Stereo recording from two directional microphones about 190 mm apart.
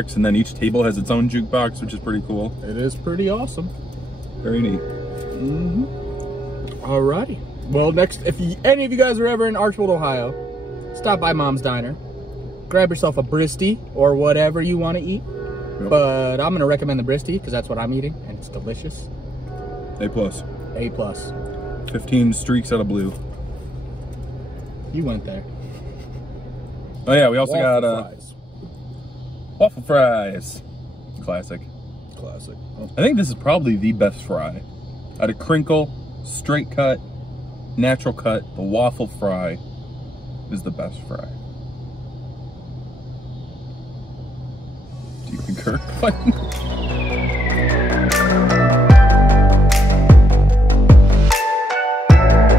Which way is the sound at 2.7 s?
20° right (ahead or behind).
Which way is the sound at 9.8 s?
20° right (ahead or behind).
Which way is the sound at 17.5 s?
15° right (ahead or behind).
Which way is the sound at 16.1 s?
15° right (ahead or behind).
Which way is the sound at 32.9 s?
5° left (ahead or behind).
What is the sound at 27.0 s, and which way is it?
A man's voice, 10° left (ahead or behind).